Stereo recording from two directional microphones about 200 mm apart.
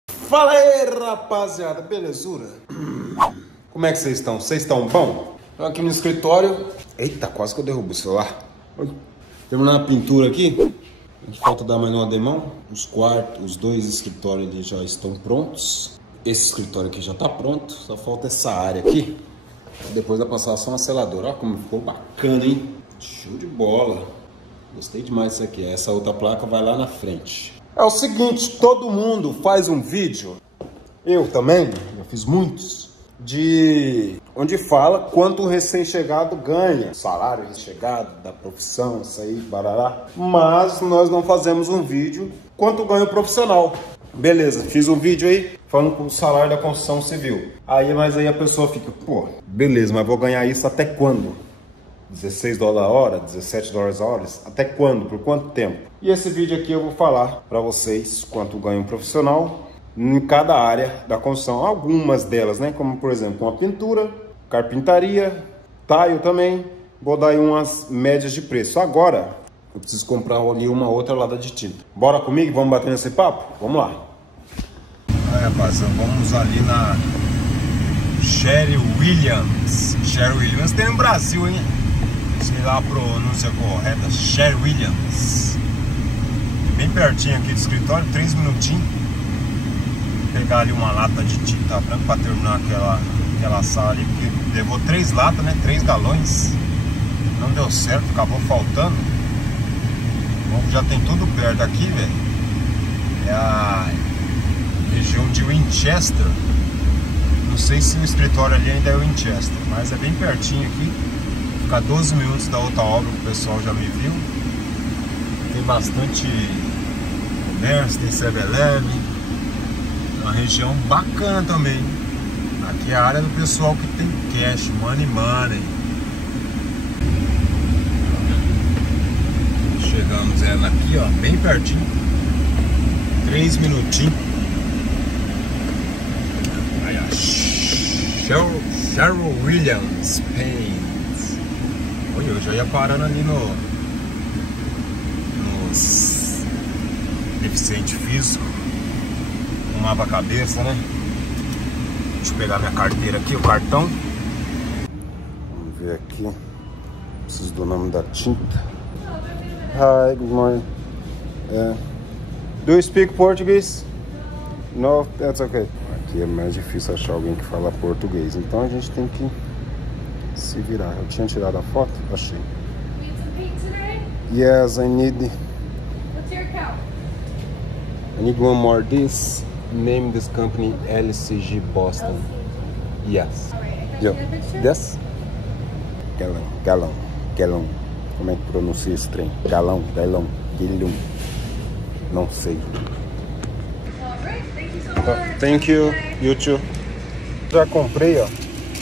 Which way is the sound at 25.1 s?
35° right (ahead or behind).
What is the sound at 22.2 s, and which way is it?
A man's voice, 30° right (ahead or behind).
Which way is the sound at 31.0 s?
30° left (ahead or behind).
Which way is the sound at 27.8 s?
15° left (ahead or behind).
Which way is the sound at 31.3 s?
15° left (ahead or behind).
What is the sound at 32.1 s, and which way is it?
Speech, 25° left (ahead or behind).